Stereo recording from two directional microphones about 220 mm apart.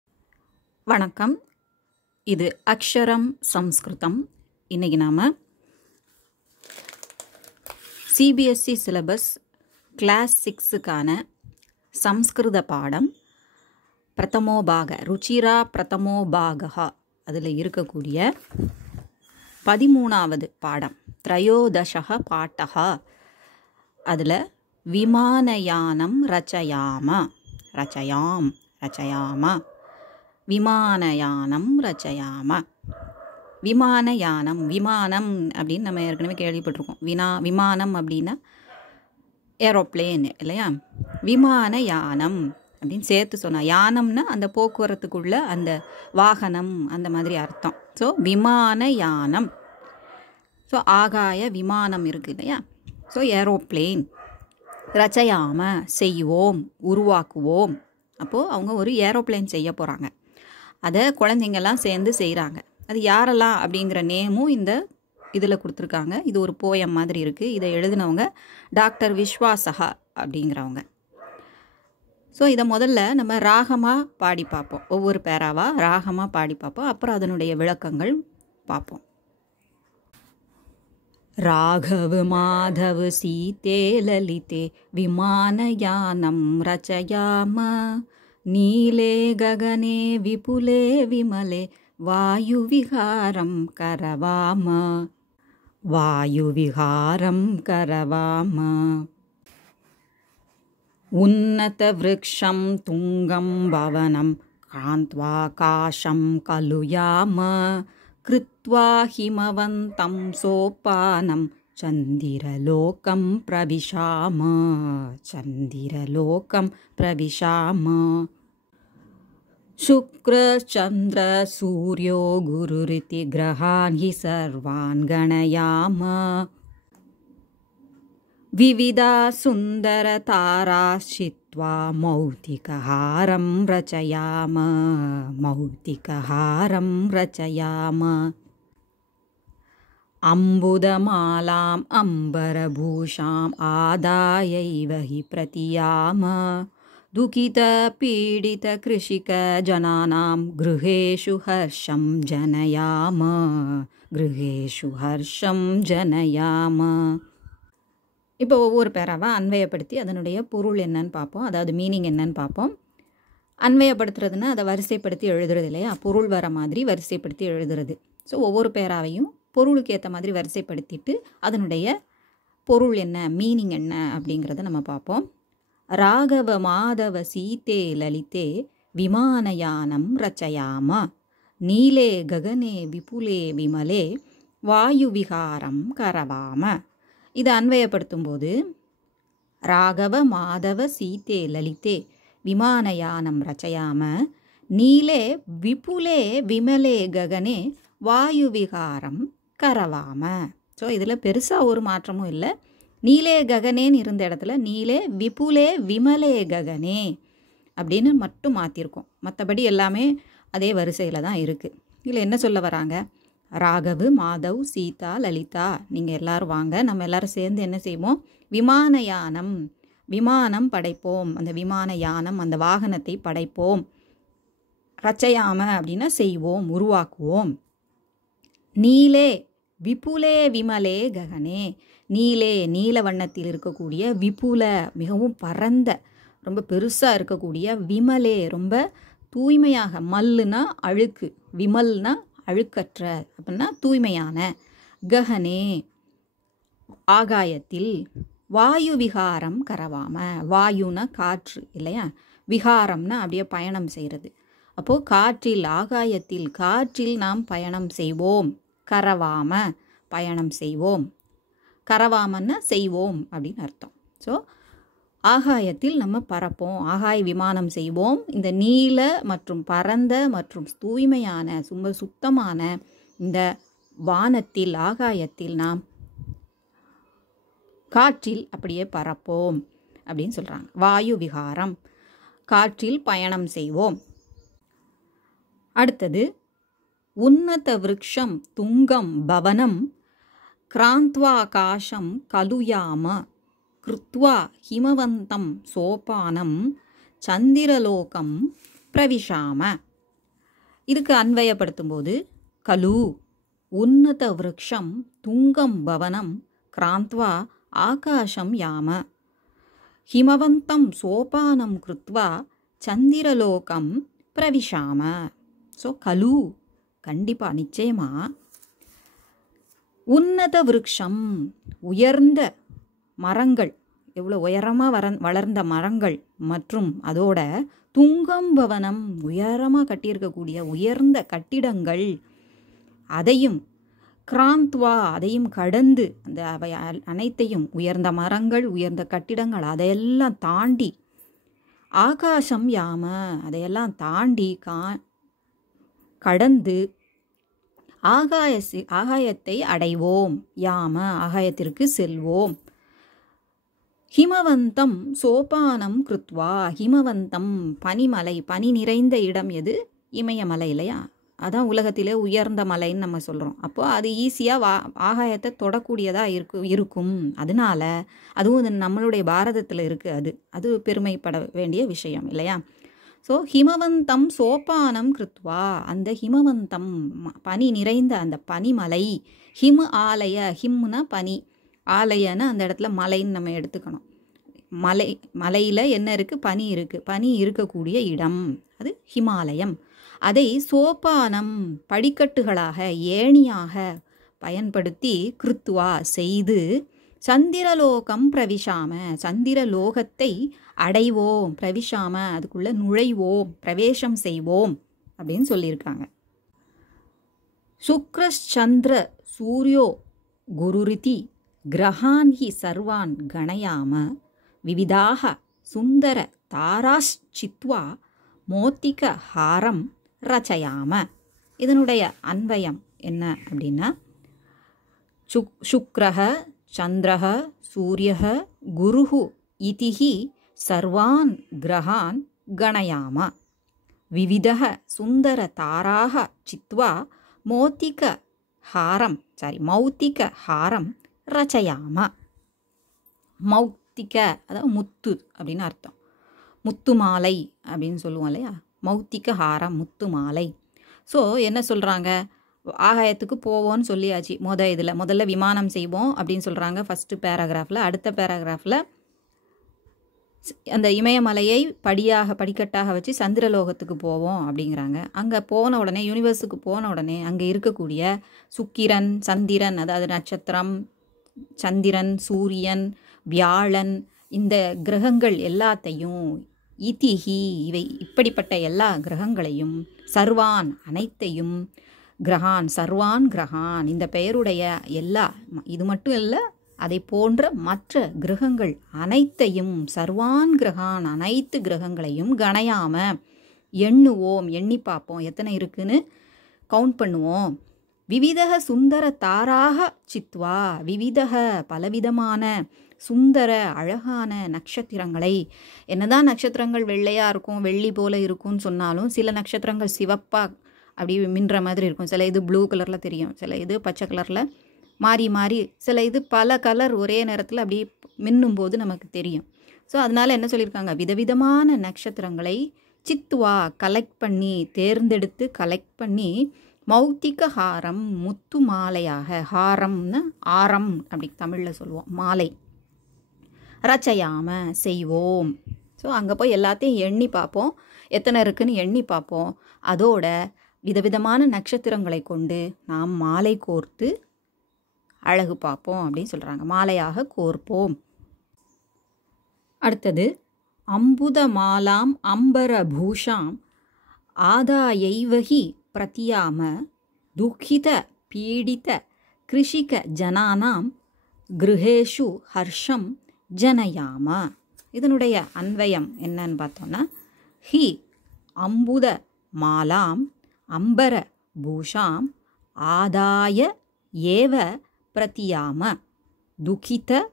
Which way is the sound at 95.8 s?
35° left (ahead or behind).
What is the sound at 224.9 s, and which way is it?
A woman's voice, 25° left (ahead or behind).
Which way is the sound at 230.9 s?
25° left (ahead or behind).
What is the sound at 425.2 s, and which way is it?
A woman's voice, 30° left (ahead or behind).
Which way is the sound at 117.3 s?
30° left (ahead or behind).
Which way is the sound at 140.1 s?
30° left (ahead or behind).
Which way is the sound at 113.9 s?
30° left (ahead or behind).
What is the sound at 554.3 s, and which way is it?
A woman's voice, 25° left (ahead or behind).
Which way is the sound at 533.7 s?
30° left (ahead or behind).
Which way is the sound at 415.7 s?
25° left (ahead or behind).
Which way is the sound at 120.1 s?
30° left (ahead or behind).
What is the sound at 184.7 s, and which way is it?
A woman's voice, 25° left (ahead or behind).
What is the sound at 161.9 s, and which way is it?
A woman's voice, 25° left (ahead or behind).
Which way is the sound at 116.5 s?
30° left (ahead or behind).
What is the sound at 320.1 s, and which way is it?
A woman's voice, 25° left (ahead or behind).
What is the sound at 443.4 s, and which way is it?
A woman's voice, 30° left (ahead or behind).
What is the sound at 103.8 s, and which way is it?
A woman's voice, 30° left (ahead or behind).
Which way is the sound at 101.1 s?
30° left (ahead or behind).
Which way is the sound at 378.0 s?
25° left (ahead or behind).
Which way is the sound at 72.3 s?
35° left (ahead or behind).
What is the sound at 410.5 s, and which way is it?
A woman's voice, 30° left (ahead or behind).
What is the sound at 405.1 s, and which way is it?
A woman's voice, 15° left (ahead or behind).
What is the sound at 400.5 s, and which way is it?
A woman's voice, 30° left (ahead or behind).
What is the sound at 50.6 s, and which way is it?
Speech, 35° left (ahead or behind).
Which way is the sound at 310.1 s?
25° left (ahead or behind).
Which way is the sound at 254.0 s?
25° left (ahead or behind).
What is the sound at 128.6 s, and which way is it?
Speech, 30° left (ahead or behind).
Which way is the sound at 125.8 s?
30° left (ahead or behind).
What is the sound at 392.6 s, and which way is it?
A woman's voice, 30° left (ahead or behind).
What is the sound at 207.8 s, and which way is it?
A woman's voice, 25° left (ahead or behind).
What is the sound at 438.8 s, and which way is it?
A woman's voice, 25° left (ahead or behind).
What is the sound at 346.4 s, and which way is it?
Speech, 25° left (ahead or behind).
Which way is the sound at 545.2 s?
35° left (ahead or behind).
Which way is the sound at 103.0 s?
30° left (ahead or behind).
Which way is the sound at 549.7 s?
25° left (ahead or behind).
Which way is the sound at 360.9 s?
30° left (ahead or behind).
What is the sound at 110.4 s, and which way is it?
A woman's voice, 30° left (ahead or behind).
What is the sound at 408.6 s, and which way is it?
A woman's voice, 30° left (ahead or behind).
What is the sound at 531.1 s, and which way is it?
Speech, 30° left (ahead or behind).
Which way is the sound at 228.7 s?
25° left (ahead or behind).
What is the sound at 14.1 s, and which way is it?
Speech, 30° left (ahead or behind).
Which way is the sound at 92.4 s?
30° left (ahead or behind).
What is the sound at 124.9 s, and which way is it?
Mantra, 55° left (ahead or behind).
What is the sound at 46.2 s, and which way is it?
Speech, 35° left (ahead or behind).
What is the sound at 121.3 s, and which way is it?
Mantra, 55° left (ahead or behind).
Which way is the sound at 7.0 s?
15° left (ahead or behind).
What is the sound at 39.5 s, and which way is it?
A woman's voice, 35° left (ahead or behind).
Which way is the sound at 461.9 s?
25° left (ahead or behind).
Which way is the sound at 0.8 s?
35° left (ahead or behind).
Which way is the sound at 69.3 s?
35° left (ahead or behind).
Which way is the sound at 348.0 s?
25° left (ahead or behind).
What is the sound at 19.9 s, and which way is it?
Speech, 30° left (ahead or behind).